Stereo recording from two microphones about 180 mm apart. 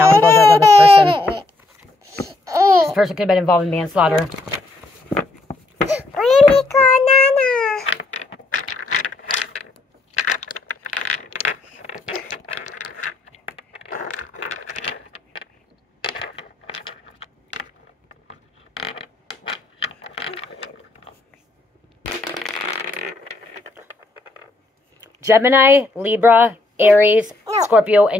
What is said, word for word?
Now we'll go to this person. This person could have been involved in manslaughter. Gemini, Libra, Aries, Scorpio, and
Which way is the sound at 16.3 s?
25° left (ahead or behind).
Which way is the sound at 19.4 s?
30° left (ahead or behind).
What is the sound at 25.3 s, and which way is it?
Speech, 15° right (ahead or behind).